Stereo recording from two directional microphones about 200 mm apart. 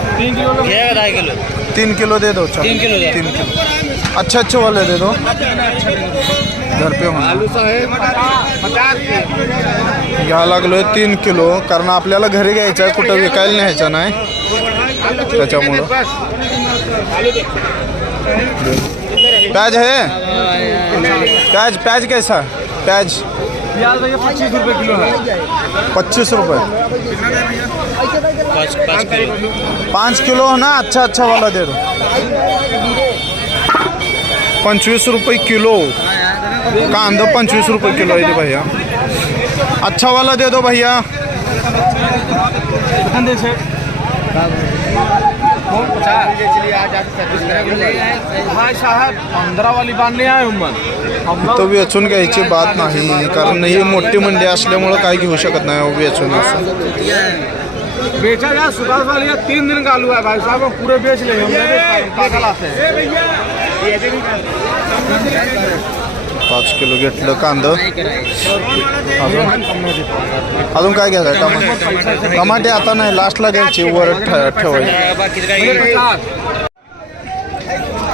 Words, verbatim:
तीन किलो ढाई किलो तीन किलो दे दो। तीन किलो तीन किलो अच्छे अच्छे वाले दे दो। घर पे आलू घ्या लागलोय तीन किलो, कारण आपल्याला घरी घ्यायचं आहे, कुठं विकायला न्यायचं नाही, त्याच्यामुळं। प्याज है? प्याज प्याज कैसा? प्याज पच्चीस रुपये किलो है। पच्चीस रुपये पाँच किलो है ना, अच्छा अच्छा वाला दे दो। पंचवीस रुपये किलो कांदा, पंचवीस रुपये किलो है भैया, अच्छा वाला दे दो भैया। पंधरा वाली बांधली आहे तो वेचून घ्यायची बात नाही, कारण ही मोठी मंडी असल्यामुळे काय घेऊ शकत नाही वेचून असं। बेचा जा सुबह वाली तीन दिन का आलू है भाई साहब, हम पूरे बेच ले, पाच किलो घेतलं कांदा। अजून अजून काय घ्यायचं? टमाटे टमाटे आता नाही, लास्टला घ्यायची, वर ठेवायची।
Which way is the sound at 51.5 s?
10° left (ahead or behind).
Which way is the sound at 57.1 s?
65° left (ahead or behind).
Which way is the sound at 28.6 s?
50° left (ahead or behind).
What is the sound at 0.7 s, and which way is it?
Speech, 45° left (ahead or behind).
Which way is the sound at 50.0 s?
5° left (ahead or behind).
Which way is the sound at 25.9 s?
15° left (ahead or behind).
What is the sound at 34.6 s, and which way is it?
Speech, 5° left (ahead or behind).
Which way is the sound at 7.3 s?
55° left (ahead or behind).